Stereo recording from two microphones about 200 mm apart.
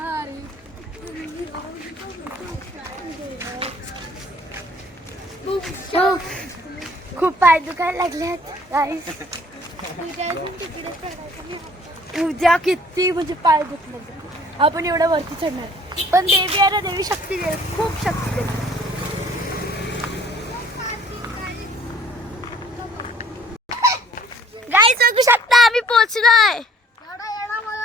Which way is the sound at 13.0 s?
20° right (ahead or behind).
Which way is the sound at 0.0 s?
15° right (ahead or behind).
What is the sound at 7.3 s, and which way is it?
Speech, 10° right (ahead or behind).